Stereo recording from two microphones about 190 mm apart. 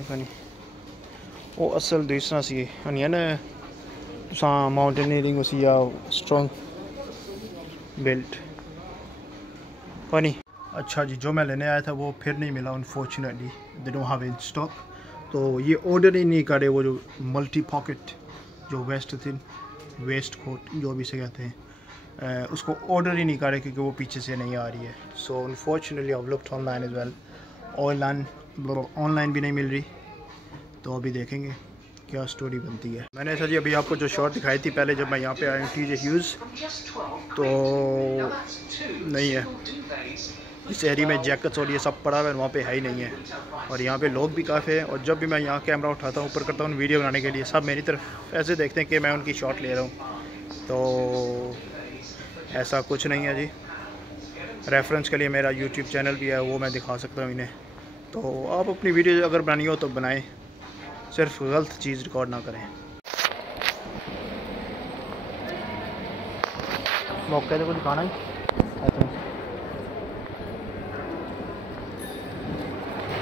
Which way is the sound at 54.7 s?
5° left (ahead or behind).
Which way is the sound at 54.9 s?
5° left (ahead or behind).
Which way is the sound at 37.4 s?
5° left (ahead or behind).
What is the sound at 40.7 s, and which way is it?
Speech, 5° left (ahead or behind).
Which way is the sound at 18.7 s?
5° left (ahead or behind).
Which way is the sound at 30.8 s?
5° left (ahead or behind).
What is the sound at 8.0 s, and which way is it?
Speech, 15° left (ahead or behind).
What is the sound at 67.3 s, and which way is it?
Speech, 10° left (ahead or behind).